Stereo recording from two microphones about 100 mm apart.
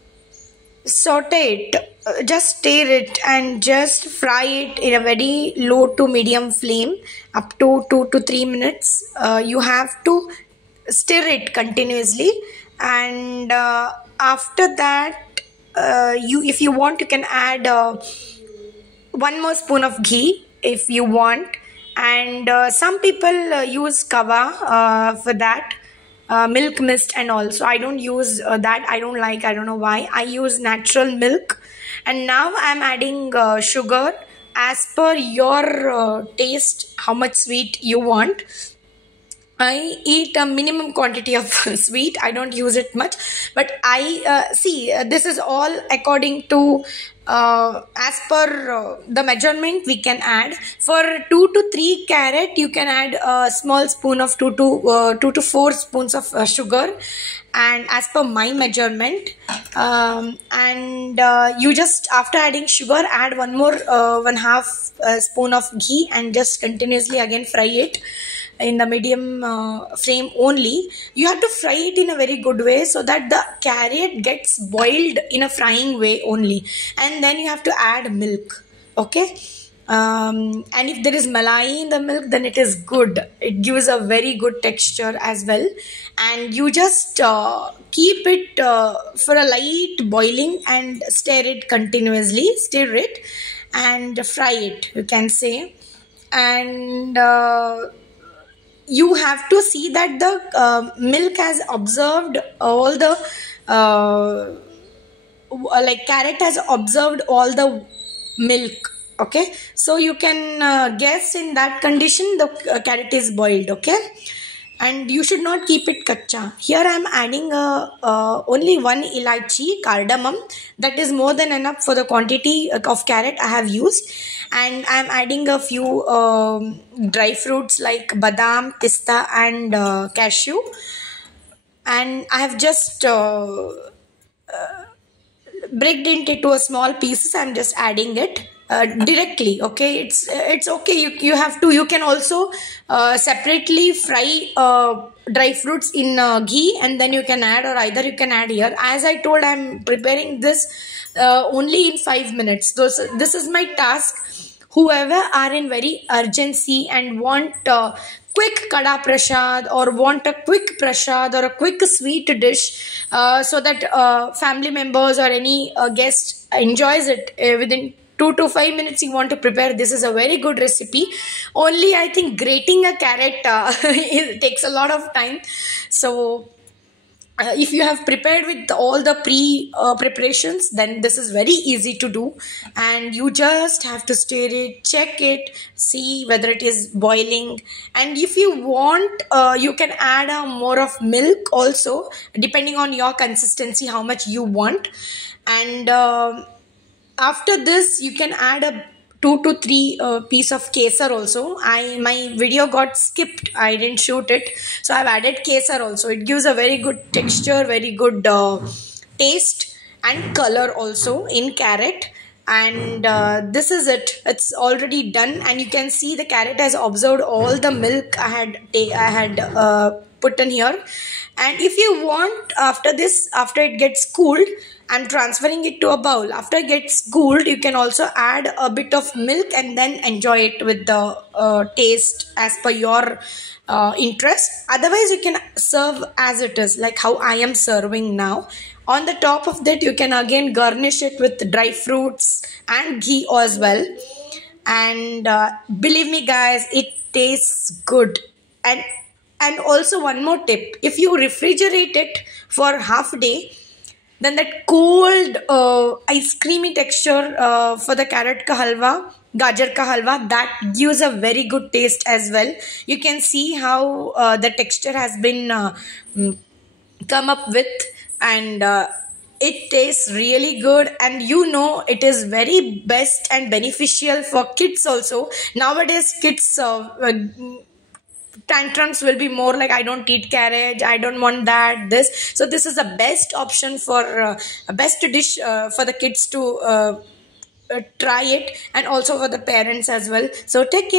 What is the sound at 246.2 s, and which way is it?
A woman's voice, 35° left (ahead or behind).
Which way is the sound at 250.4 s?
45° left (ahead or behind).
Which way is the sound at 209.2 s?
45° left (ahead or behind).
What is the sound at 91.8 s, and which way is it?
A woman's voice, 35° left (ahead or behind).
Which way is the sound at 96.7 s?
20° left (ahead or behind).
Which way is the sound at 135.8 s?
45° left (ahead or behind).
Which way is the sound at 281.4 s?
30° left (ahead or behind).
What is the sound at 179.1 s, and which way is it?
Speech, 45° left (ahead or behind).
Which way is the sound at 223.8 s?
35° left (ahead or behind).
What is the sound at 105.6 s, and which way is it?
A woman's voice, 45° left (ahead or behind).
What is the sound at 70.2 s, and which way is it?
A woman's voice, 35° left (ahead or behind).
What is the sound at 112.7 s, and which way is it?
Speech, 45° left (ahead or behind).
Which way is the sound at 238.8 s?
30° left (ahead or behind).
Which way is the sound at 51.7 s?
25° left (ahead or behind).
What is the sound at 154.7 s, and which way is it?
A woman's voice, 30° left (ahead or behind).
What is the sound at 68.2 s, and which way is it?
A woman's voice, 25° left (ahead or behind).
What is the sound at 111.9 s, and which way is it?
A woman's voice, 30° left (ahead or behind).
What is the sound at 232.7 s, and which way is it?
A woman's voice, 35° left (ahead or behind).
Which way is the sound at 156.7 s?
35° left (ahead or behind).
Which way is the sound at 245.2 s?
40° left (ahead or behind).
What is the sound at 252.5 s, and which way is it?
A woman's voice, 30° left (ahead or behind).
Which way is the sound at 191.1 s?
40° left (ahead or behind).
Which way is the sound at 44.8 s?
40° left (ahead or behind).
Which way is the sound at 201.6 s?
40° left (ahead or behind).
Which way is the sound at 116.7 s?
30° left (ahead or behind).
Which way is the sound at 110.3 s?
35° left (ahead or behind).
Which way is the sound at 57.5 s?
40° left (ahead or behind).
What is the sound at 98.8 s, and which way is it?
A woman's voice, 35° left (ahead or behind).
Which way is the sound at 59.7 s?
40° left (ahead or behind).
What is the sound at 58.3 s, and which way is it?
A woman's voice, 45° left (ahead or behind).